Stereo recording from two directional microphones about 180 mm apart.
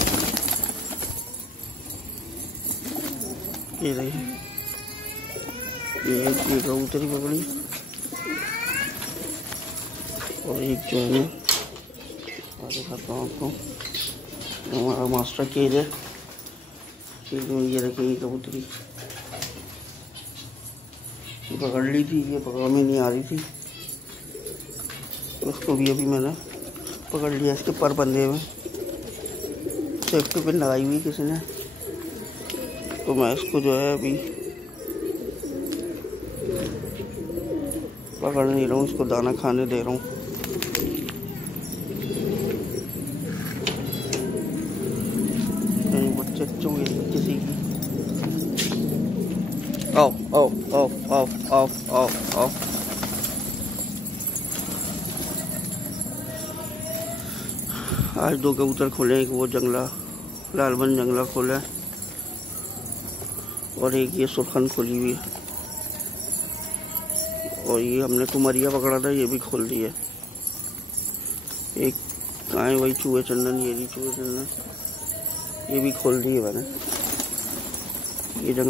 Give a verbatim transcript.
ये रही ये ये कबूतरी पकड़ी और एक जो है ना दिखाता हूँ आपको हमारा मास्टर केज है। ये रखेगी कबूतरी पकड़ ली थी, ये पकड़ में नहीं आ रही थी, उसको भी अभी मैंने पकड़ लिया। इसके पर बंधे में सेफ्टी पिन लगाई हुई किसी ने, तो मैं इसको जो है अभी पकड़ नहीं रहा हूँ, इसको दाना खाने दे रहा हूँ। बच्चे चूहे किसी की आओ आओ आओ आओ आओ आओ आओ आज दो कबूतर खोले, एक वो जंगला लालबन जंगला खोला है और एक ये सुरखन खोली हुई है, और ये हमने कुमरिया पकड़ा था, ये भी खोल दी है। एक कहाँ है वही चूहे चंदन, ये भी चूहे चंदन, ये भी खोल दी है मैंने। ये जंगला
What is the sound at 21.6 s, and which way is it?
Speech, 5° left (ahead or behind).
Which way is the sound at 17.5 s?
5° left (ahead or behind).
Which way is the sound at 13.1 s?
5° right (ahead or behind).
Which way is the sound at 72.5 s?
Centre (ahead or behind).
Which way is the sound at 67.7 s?
Centre (ahead or behind).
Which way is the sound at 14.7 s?
5° left (ahead or behind).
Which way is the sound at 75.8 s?
10° left (ahead or behind).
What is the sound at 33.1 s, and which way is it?
Speech, centre (ahead or behind).